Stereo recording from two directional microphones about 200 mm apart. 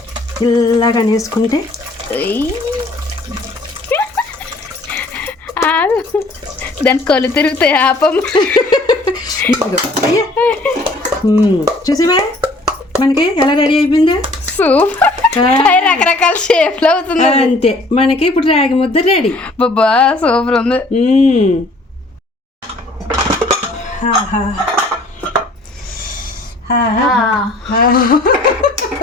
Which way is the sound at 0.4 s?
20° left (ahead or behind).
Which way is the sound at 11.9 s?
20° left (ahead or behind).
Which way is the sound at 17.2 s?
30° left (ahead or behind).